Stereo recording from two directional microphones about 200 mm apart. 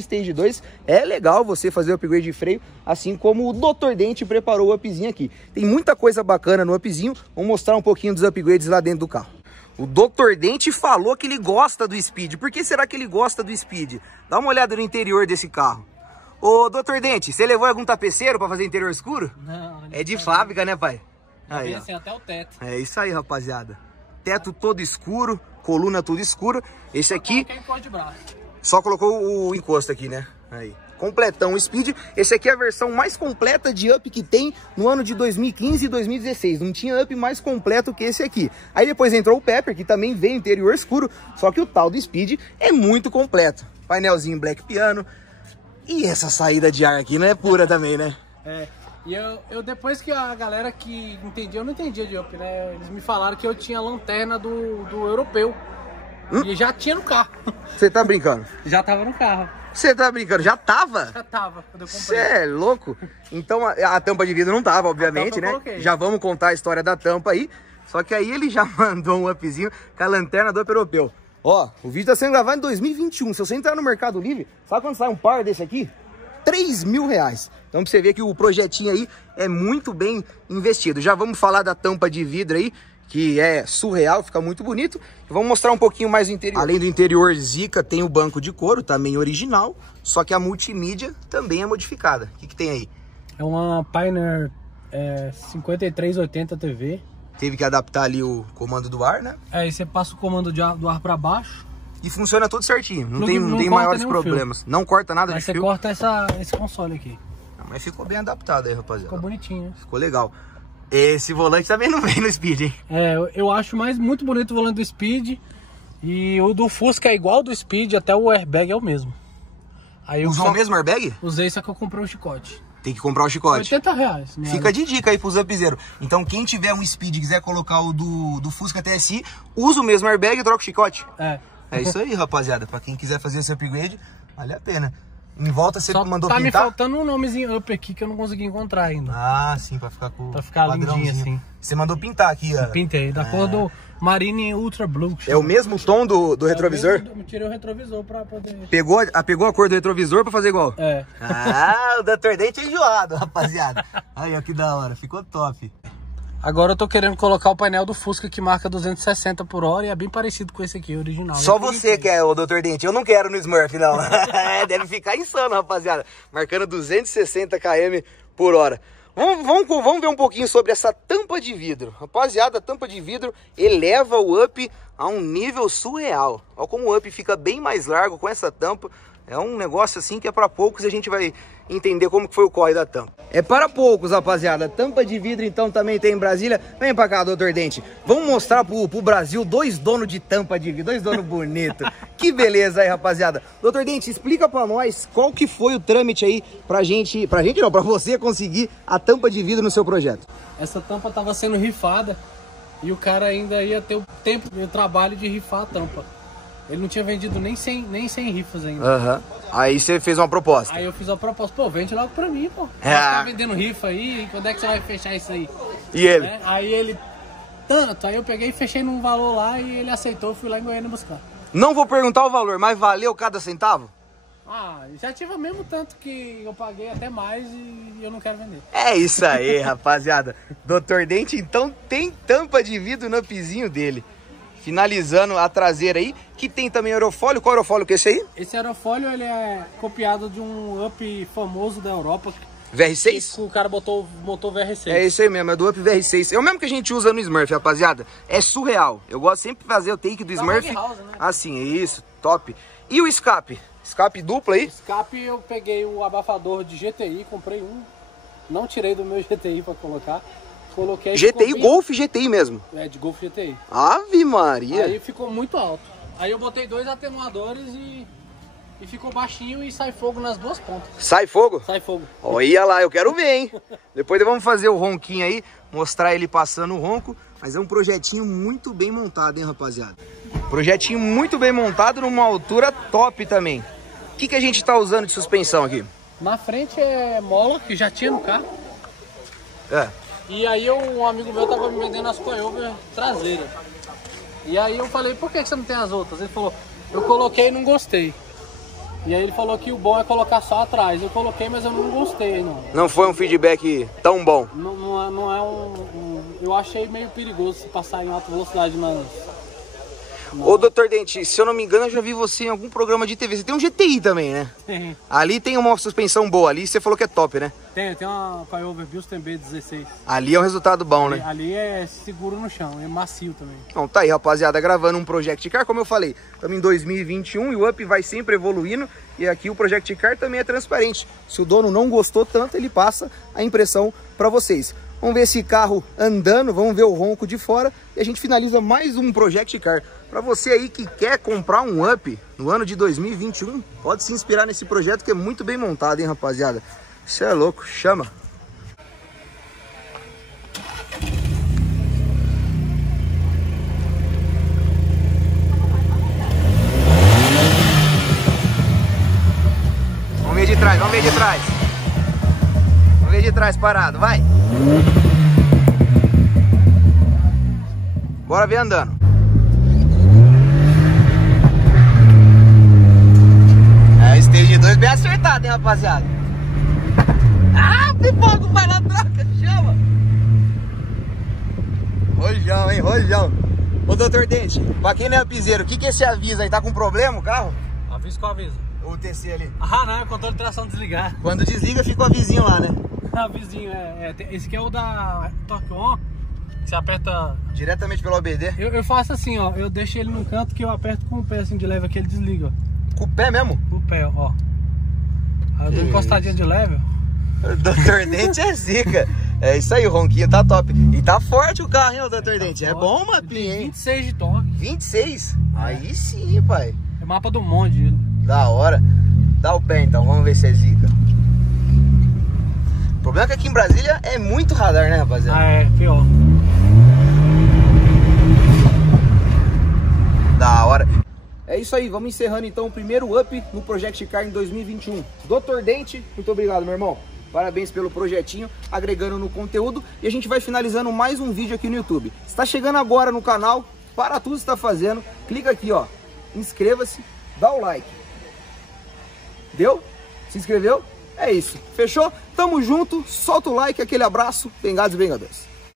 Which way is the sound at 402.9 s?
5° right (ahead or behind).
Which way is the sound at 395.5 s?
40° left (ahead or behind).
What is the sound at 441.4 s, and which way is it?
A man's voice, centre (ahead or behind).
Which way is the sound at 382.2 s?
10° left (ahead or behind).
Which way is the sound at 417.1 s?
50° left (ahead or behind).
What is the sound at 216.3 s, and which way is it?
A man's voice, 40° left (ahead or behind).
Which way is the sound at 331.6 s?
20° left (ahead or behind).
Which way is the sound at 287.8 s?
60° left (ahead or behind).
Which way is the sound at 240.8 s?
15° left (ahead or behind).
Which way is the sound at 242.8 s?
Centre (ahead or behind).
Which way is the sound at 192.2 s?
5° left (ahead or behind).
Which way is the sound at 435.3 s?
5° left (ahead or behind).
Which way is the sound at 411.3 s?
30° left (ahead or behind).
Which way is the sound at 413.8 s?
50° left (ahead or behind).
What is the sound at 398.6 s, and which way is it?
Speech, 50° left (ahead or behind).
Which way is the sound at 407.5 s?
5° right (ahead or behind).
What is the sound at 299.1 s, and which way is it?
Speech, 30° left (ahead or behind).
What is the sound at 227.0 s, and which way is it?
Speech, 45° left (ahead or behind).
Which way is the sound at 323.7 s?
Centre (ahead or behind).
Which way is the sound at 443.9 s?
Centre (ahead or behind).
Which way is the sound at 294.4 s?
20° left (ahead or behind).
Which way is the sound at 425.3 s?
40° left (ahead or behind).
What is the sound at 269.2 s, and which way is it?
A man's voice, 25° right (ahead or behind).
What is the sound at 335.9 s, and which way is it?
Speech, 15° left (ahead or behind).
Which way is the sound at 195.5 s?
35° right (ahead or behind).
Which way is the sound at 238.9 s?
35° left (ahead or behind).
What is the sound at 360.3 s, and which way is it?
Speech, centre (ahead or behind).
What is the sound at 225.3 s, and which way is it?
Speech, 45° left (ahead or behind).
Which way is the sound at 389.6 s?
30° left (ahead or behind).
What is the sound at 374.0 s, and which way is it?
Vehicle, 5° right (ahead or behind).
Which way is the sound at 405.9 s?
50° left (ahead or behind).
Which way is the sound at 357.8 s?
Centre (ahead or behind).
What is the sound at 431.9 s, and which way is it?
A man's voice, centre (ahead or behind).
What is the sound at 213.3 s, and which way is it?
Speech, 50° left (ahead or behind).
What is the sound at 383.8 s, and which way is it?
Speech, 30° left (ahead or behind).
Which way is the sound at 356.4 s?
30° left (ahead or behind).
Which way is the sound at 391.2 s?
25° left (ahead or behind).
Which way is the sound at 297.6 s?
55° left (ahead or behind).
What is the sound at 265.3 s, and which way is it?
A man's voice, 40° right (ahead or behind).